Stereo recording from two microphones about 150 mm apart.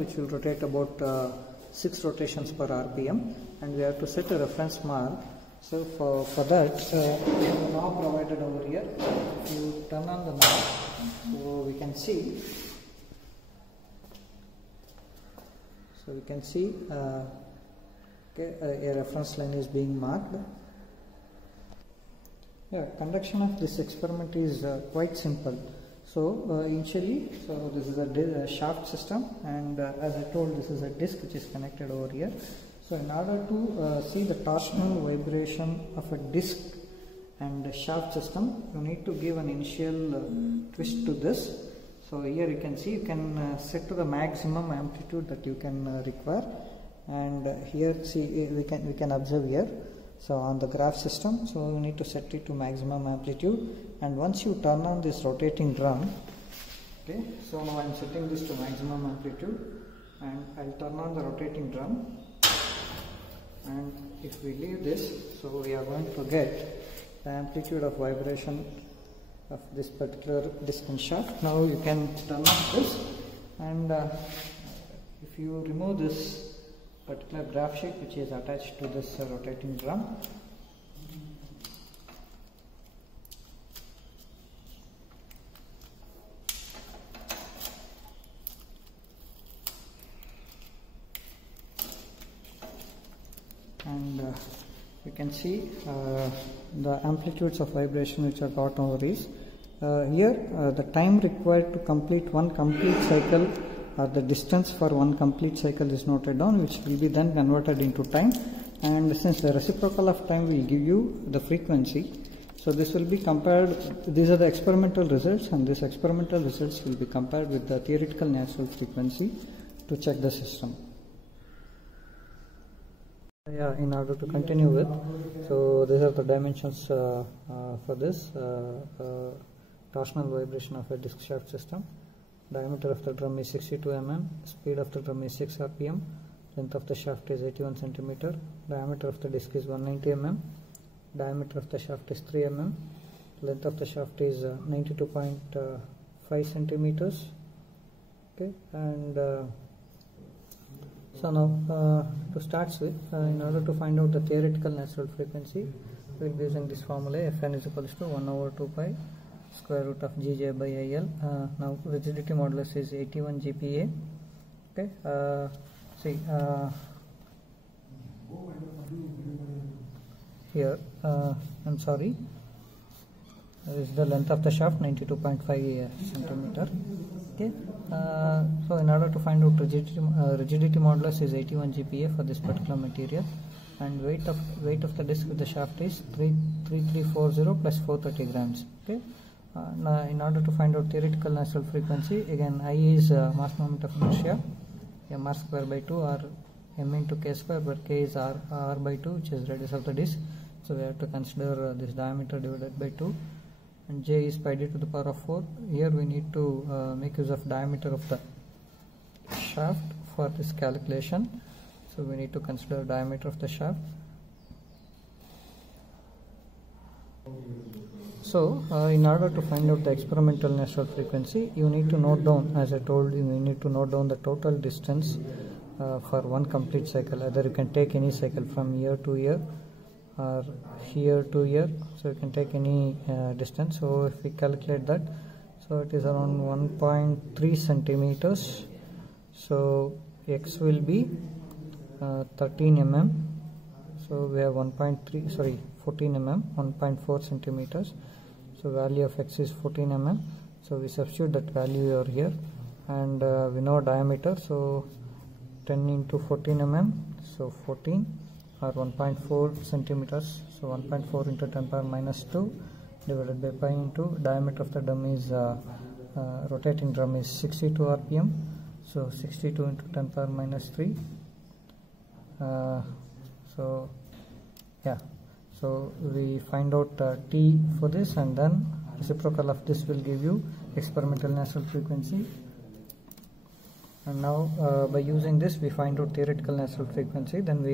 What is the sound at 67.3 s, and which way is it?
Speech, 25° left (ahead or behind).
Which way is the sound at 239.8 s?
40° right (ahead or behind).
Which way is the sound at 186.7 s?
35° right (ahead or behind).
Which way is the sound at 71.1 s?
50° left (ahead or behind).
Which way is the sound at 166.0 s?
5° right (ahead or behind).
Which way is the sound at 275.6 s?
25° right (ahead or behind).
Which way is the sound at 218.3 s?
30° right (ahead or behind).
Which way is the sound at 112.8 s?
40° left (ahead or behind).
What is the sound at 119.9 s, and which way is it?
A man's voice, 30° left (ahead or behind).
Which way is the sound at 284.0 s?
10° right (ahead or behind).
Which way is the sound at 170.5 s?
25° right (ahead or behind).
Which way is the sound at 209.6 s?
30° right (ahead or behind).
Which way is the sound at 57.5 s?
10° right (ahead or behind).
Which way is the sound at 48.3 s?
25° left (ahead or behind).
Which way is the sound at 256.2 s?
20° right (ahead or behind).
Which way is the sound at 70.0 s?
35° left (ahead or behind).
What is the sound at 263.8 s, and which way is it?
Speech, 20° right (ahead or behind).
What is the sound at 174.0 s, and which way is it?
Speech, 40° right (ahead or behind).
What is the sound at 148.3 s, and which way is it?
Speech, 40° right (ahead or behind).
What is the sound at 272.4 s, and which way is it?
Speech, 25° right (ahead or behind).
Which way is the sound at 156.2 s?
15° right (ahead or behind).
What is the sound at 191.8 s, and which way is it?
A man's voice, 25° right (ahead or behind).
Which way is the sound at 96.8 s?
30° left (ahead or behind).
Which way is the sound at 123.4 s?
15° right (ahead or behind).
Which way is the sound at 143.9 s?
35° right (ahead or behind).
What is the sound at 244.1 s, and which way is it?
Speech, 35° right (ahead or behind).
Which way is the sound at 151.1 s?
45° right (ahead or behind).